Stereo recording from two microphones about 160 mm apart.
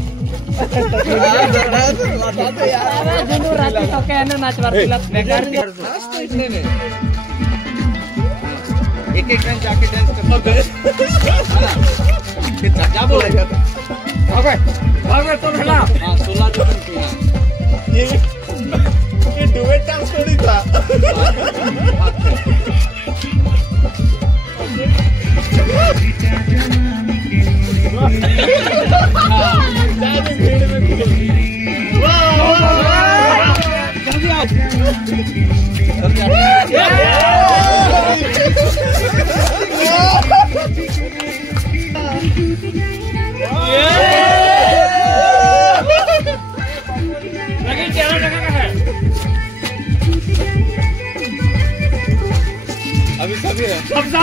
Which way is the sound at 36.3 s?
20° left (ahead or behind).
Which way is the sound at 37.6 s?
30° left (ahead or behind).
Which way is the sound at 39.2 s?
20° right (ahead or behind).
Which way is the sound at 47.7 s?
Centre (ahead or behind).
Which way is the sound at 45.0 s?
15° left (ahead or behind).